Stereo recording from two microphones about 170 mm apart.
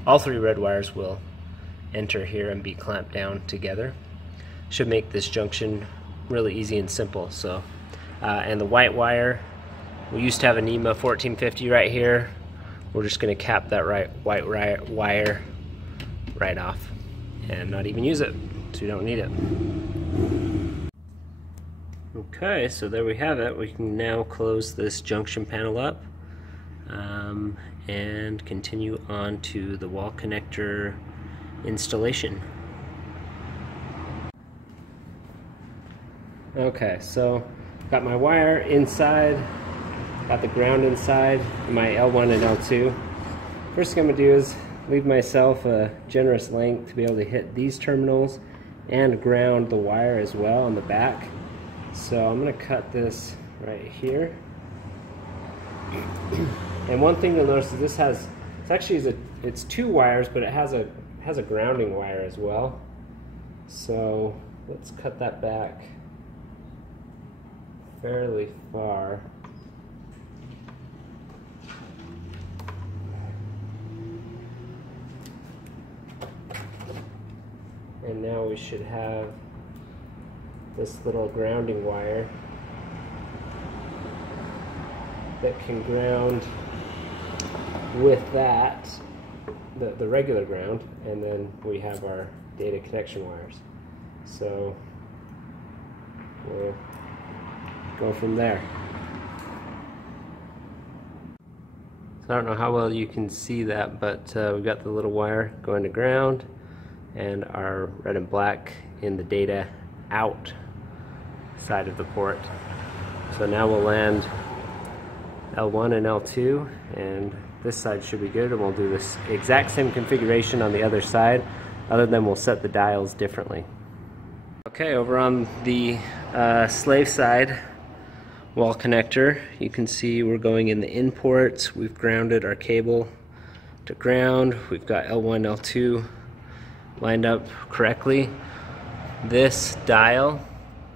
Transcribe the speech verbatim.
All three red wires will enter here and be clamped down together. Should make this junction really easy and simple. So, uh, and the white wire, we used to have a NEMA fourteen fifty right here. We're just going to cap that right white wire right off and not even use it, so you don't need it. Okay, so there we have it. We can now close this junction panel up um, and continue on to the wall connector installation. Okay, so got my wire inside, got the ground inside, my L one and L two. First thing I'm going to do is leave myself a generous length to be able to hit these terminals and ground the wire as well on the back. So I'm going to cut this right here. And one thing you'll notice is this has, it's actually is a, it's two wires, but it has a has a grounding wire as well. So let's cut that back fairly far. And now we should have this little grounding wire that can ground with that, the, the regular ground, and then we have our data connection wires. So we'll go from there. So I don't know how well you can see that, but uh, we've got the little wire going to ground and our red and black in the data out side of the port. So now we'll land L one and L two, and this side should be good, and we'll do this exact same configuration on the other side, other than we'll set the dials differently. Okay, over on the uh, slave side wall connector, you can see we're going in the in ports. We've grounded our cable to ground. We've got L one, L two lined up correctly. This dial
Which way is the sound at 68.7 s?
55° right (ahead or behind).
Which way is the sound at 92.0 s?
50° right (ahead or behind).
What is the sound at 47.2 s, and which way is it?
Speech, 90° right.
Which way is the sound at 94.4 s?
50° right (ahead or behind).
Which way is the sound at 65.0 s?
50° right (ahead or behind).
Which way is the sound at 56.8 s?
60° right (ahead or behind).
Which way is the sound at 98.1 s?
65° right (ahead or behind).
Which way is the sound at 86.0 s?
50° right (ahead or behind).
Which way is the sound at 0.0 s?
5° right (ahead or behind).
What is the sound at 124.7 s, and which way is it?
Speech, 5° right (ahead or behind).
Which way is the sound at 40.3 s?
65° right (ahead or behind).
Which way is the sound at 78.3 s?
40° right (ahead or behind).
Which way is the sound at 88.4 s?
60° right (ahead or behind).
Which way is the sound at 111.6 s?
10° right (ahead or behind).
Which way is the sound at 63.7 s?
60° right (ahead or behind).